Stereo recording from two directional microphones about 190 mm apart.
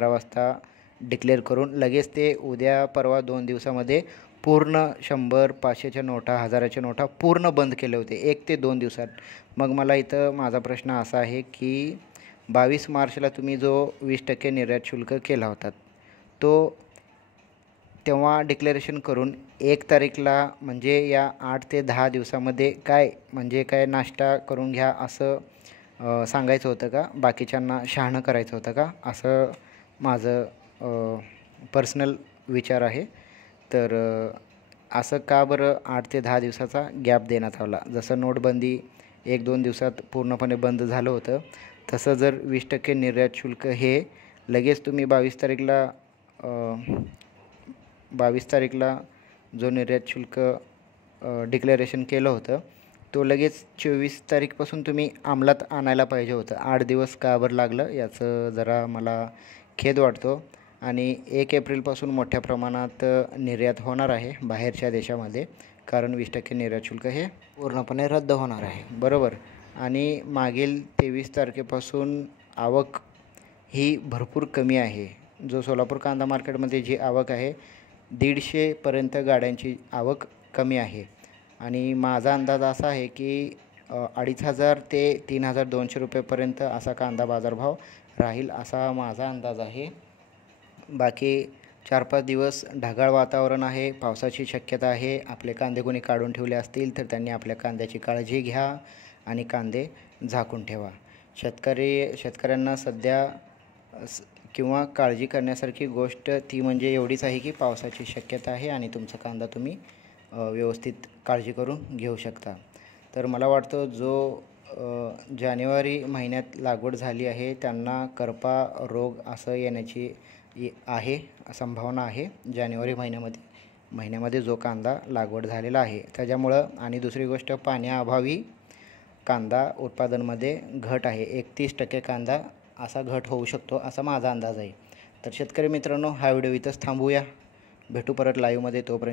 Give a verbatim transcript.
बारा वाजता डिक्लेअर करून लगेच ते उद्या परवा दोन दिवसामध्ये पूर्ण शंभर पाचशेच्या नोटा हजाराच्या नोटा पूर्ण बंद केले होते एक ते दोन दिवसात। मग मला इथं माझा प्रश्न असा आहे की बावीस मार्चला तुम्ही जो वीस टक्के निर्यात शुल्क केला होता तो तेव्हा डिक्लेरेशन करून एक तारीखला म्हणजे या आठ ते दहा दिवसामध्ये काय म्हणजे काय नाश्ता करून घ्या असं सांगायचं होतं का, बाकीच्यांना शहाणं करायचं होतं का, असं माझं पर्सनल विचार आहे। तर असं का बरं आठ ते दहा दिवसाचा गॅप देण्यात आला? जसं नोटबंदी एक दोन दिवसात पूर्णपणे बंद झालं होतं तसं जर वीस टक्के निर्यात शुल्क हे लगेच तुम्ही बावीस तारीखला बावीस तारीखला जो निर्यात शुल्क डिक्लेरेशन केलं होतं तो लगेच चोवीस तारीखपासून तुम्ही अंमलात आणायला पाहिजे होतं। आठ दिवस का बरं लागलं याचं जरा मला खेद वाटतो। आणि एक एप्रिलपासून मोठ्या प्रमाणात निर्यात होणार आहे बाहेरच्या देशामध्ये, कारण वीस टक्के निर्यात शुल्क हे पूर्णपणे रद्द होणार आहे, बरोबर। आणि मागील तेवीस तारखेपासून आवक ही भरपूर कमी आहे। जो सोलापूर कांदा मार्केटमध्ये जी आवक आहे दीडशेपर्यंत गाड्यांची आवक कमी आहे आणि माझा अंदाज असा आहे की अडीच हजार ते तीन हजार दोनशे रुपयेपर्यंत असा कांदा बाजारभाव राहील असा माझा अंदाज आहे। बाकी चार पाच दिवस ढगाळ वातावरण आहे, पावसाची शक्यता आहे। आपले कांदे कोणी काढून ठेवले असतील तर त्यांनी आपल्या कांद्याची काळजी घ्या आणि कांदे झाकून ठेवा। शेतकरी शेतकऱ्यांना सध्या किंवा काळजी करण्यासारखी गोष्ट ती म्हणजे एवढीच आहे की पावसाची शक्यता आहे आणि तुमचा कांदा तुम्ही व्यवस्थित काळजी करून घेऊ शकता। तर मला वाटतं जो जानेवारी महिन्यात लागवड झाली आहे त्यांना करपा रोग असं येण्याची आहे संभावना आहे जानेवारी महिन्यामध्ये महिन्यामध्ये जो कांदा लागवड झालेला आहे त्याच्यामुळं। आणि दुसरी गोष्ट पाण्याअभावी कांदा उत्पादनामध्ये घट आहे, एकतीस टक्के कांदा असा घट होऊ शकतो असा माझा अंदाज आहे। तर शेतकरी मित्रांनो हा व्हिडिओ इथंच थांबवूया, भेटू परत लाईव्हमध्ये, तोपर्यंत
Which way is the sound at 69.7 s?
45° left (ahead or behind).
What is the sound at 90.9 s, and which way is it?
Speech, 45° left (ahead or behind).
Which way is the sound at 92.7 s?
45° left (ahead or behind).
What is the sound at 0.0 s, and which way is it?
Speech, 50° left (ahead or behind).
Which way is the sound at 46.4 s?
45° left (ahead or behind).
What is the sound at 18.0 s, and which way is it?
Speech, 50° left (ahead or behind).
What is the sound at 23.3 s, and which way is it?
Speech, 50° left (ahead or behind).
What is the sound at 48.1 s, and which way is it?
Speech, 50° left (ahead or behind).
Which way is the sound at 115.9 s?
40° left (ahead or behind).